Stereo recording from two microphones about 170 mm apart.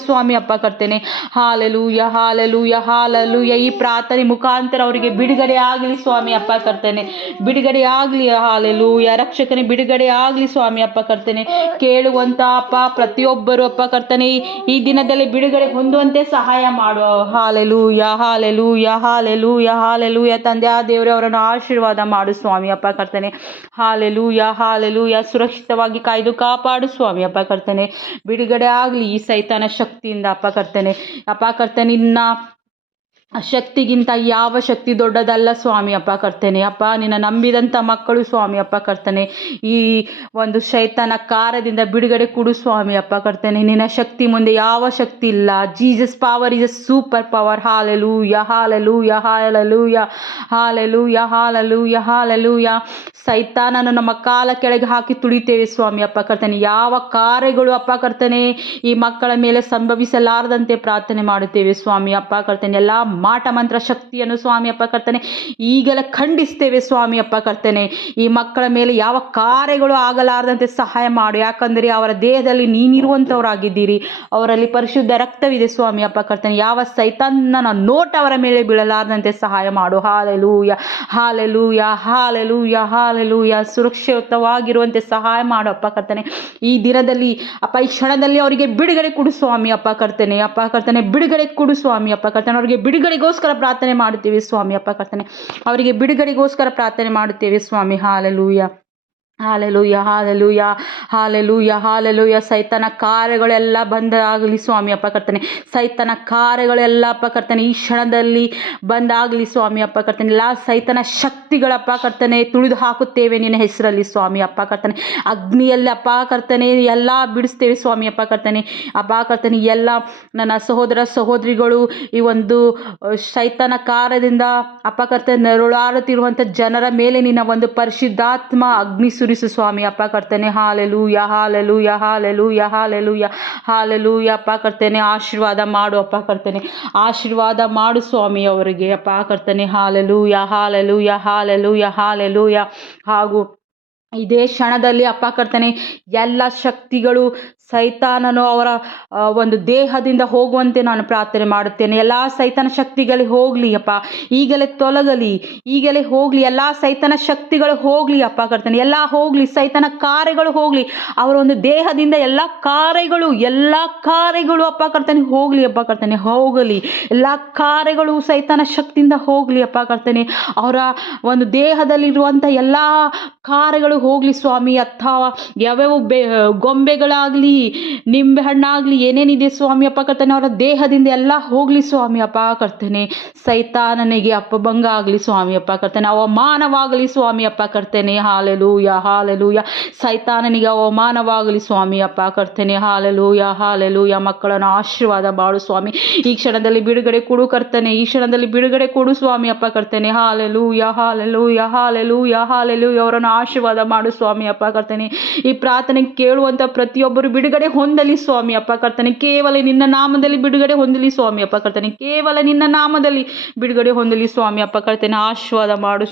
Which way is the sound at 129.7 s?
20° right (ahead or behind).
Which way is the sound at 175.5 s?
35° right (ahead or behind).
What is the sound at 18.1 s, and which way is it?
Speech, centre (ahead or behind).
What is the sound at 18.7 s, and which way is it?
Speech, 10° right (ahead or behind).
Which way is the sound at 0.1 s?
20° right (ahead or behind).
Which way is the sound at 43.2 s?
15° right (ahead or behind).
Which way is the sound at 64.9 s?
25° right (ahead or behind).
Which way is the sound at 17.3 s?
20° right (ahead or behind).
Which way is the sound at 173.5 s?
25° right (ahead or behind).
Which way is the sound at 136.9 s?
30° right (ahead or behind).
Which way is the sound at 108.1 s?
25° right (ahead or behind).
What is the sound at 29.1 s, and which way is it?
A woman's voice, 45° right (ahead or behind).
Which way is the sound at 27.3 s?
15° right (ahead or behind).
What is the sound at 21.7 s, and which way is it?
Speech, 15° right (ahead or behind).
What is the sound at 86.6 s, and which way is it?
A woman's voice, 25° right (ahead or behind).